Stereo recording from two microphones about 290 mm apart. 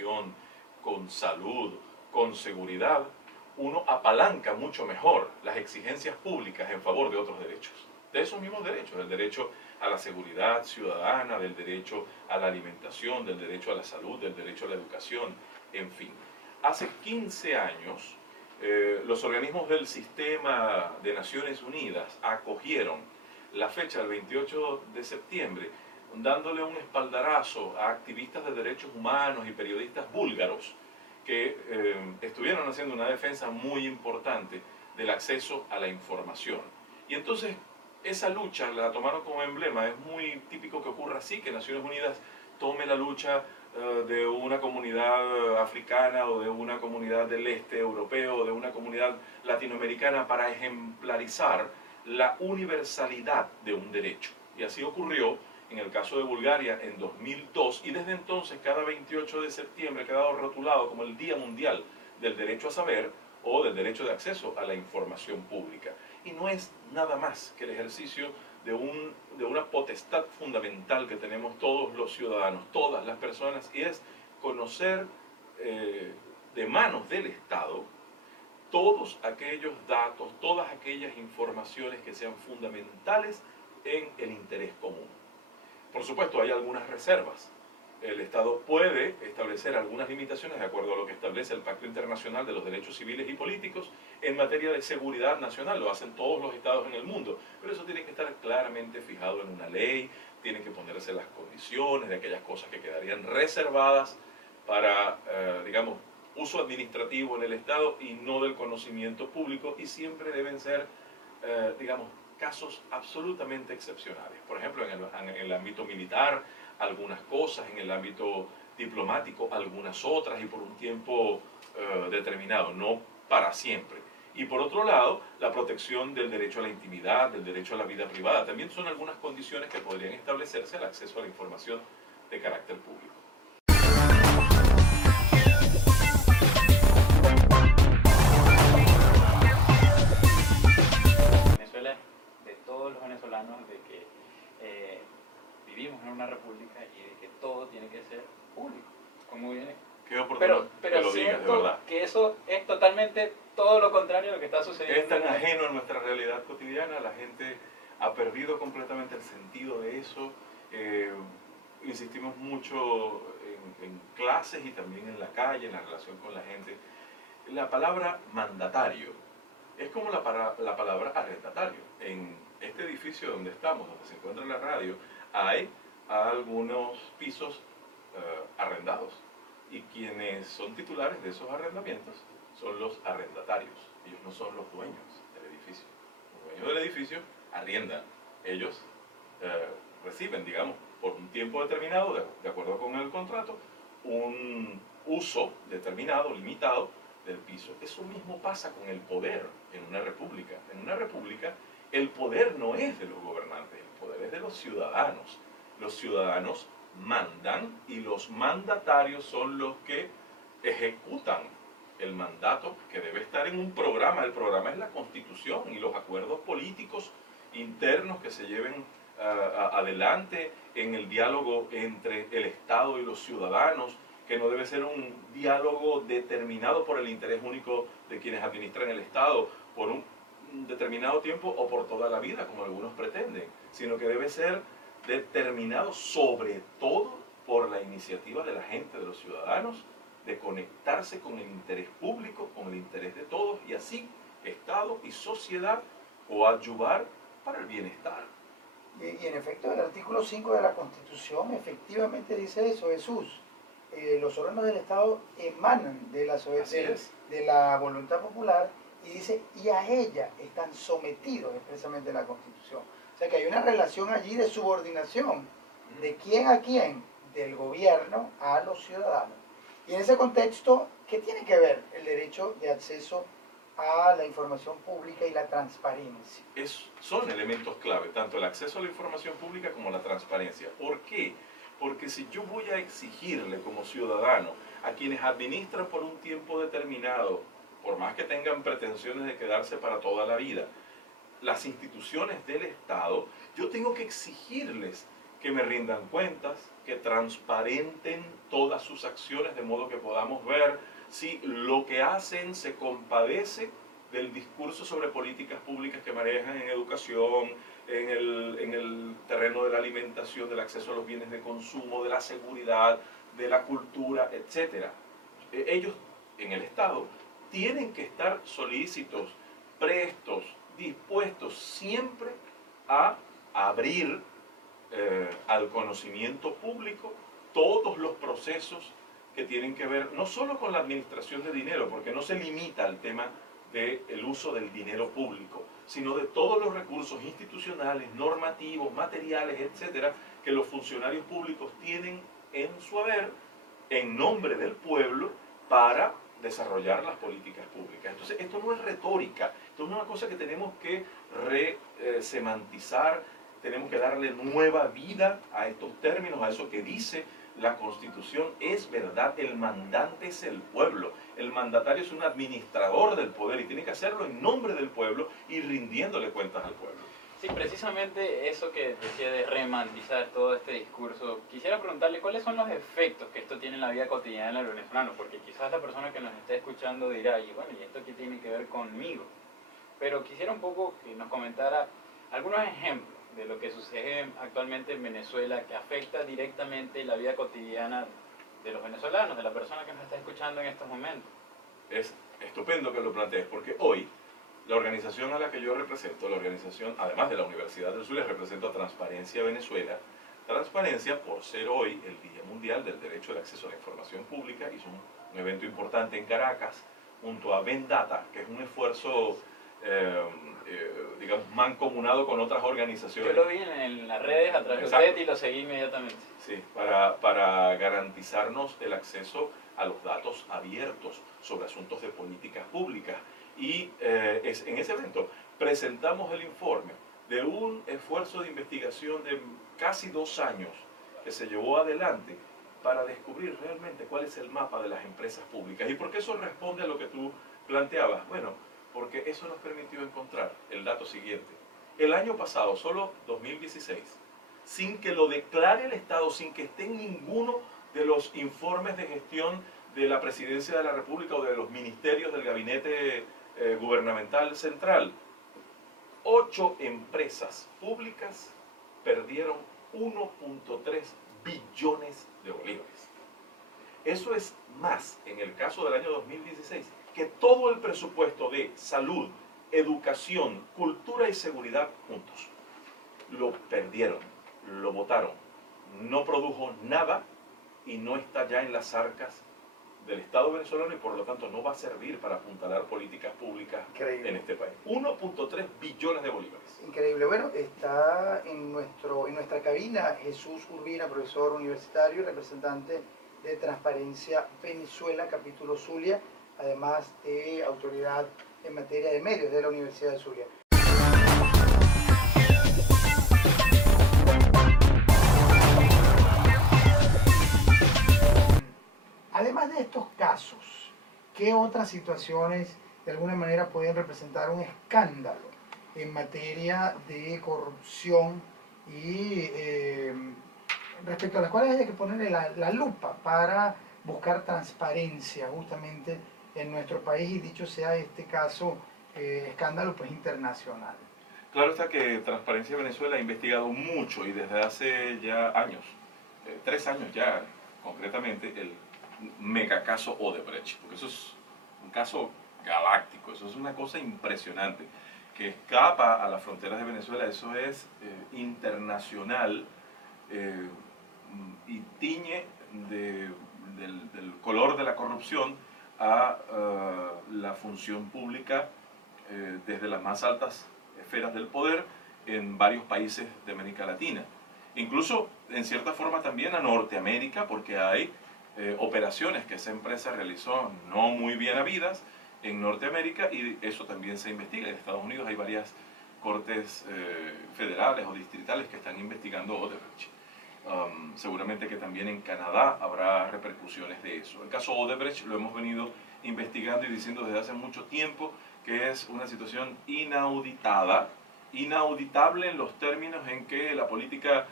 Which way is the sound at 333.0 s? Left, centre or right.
Centre.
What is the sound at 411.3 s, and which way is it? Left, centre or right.
Speech, centre.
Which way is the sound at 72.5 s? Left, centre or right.
Left.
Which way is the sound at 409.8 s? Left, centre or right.
Centre.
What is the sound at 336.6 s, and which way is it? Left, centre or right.
A man's voice, centre.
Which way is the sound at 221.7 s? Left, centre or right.
Centre.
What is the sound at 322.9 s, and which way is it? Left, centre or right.
Speech, centre.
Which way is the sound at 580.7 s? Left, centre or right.
Centre.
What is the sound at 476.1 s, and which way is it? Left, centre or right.
A man's voice, centre.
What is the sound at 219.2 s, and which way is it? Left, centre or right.
A man's voice, centre.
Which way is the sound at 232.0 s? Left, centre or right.
Centre.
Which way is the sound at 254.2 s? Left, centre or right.
Centre.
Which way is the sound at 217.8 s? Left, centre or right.
Centre.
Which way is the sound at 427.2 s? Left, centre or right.
Centre.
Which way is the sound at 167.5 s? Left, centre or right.
Centre.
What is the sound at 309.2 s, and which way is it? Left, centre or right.
A man's voice, centre.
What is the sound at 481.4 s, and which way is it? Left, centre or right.
A man's voice, left.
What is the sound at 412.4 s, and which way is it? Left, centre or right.
Speech, centre.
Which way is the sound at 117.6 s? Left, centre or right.
Centre.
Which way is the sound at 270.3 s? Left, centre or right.
Centre.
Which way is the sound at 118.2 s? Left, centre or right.
Left.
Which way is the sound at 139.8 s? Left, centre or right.
Centre.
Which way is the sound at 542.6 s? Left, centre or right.
Centre.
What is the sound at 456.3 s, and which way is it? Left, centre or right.
A man's voice, centre.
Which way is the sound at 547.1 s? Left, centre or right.
Centre.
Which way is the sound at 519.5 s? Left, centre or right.
Centre.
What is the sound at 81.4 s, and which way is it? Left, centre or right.
Speech, centre.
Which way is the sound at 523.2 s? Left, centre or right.
Centre.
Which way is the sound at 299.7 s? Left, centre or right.
Left.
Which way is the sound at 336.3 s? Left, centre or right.
Left.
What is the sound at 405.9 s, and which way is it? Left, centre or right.
Speech, centre.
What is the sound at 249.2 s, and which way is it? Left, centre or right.
Speech, centre.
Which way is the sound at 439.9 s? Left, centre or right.
Centre.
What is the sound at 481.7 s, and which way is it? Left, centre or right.
Speech, centre.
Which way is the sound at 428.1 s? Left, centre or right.
Centre.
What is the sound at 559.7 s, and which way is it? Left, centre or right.
Speech, centre.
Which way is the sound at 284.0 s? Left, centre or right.
Centre.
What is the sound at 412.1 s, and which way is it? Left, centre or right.
A man's voice, left.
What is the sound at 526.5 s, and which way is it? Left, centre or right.
A man's voice, centre.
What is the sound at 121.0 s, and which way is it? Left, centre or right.
Speech, left.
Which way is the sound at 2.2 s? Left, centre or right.
Centre.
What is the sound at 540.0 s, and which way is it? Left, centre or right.
Speech, left.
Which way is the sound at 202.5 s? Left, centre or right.
Left.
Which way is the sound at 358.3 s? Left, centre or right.
Centre.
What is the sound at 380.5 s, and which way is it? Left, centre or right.
A man's voice, centre.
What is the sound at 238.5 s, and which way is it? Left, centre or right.
Speech, centre.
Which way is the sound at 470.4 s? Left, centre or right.
Left.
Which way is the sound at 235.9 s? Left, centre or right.
Left.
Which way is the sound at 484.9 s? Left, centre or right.
Left.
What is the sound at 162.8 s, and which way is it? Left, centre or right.
Speech, left.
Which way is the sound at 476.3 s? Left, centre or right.
Left.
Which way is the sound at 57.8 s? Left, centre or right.
Centre.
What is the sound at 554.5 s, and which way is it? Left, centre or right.
Speech, centre.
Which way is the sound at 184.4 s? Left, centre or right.
Left.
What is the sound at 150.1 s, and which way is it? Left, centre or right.
A man's voice, centre.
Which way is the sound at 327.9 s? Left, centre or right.
Centre.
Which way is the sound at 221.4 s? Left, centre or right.
Left.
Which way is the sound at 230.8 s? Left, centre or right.
Centre.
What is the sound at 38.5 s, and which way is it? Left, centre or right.
Speech, centre.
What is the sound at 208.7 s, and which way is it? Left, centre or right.
Speech, centre.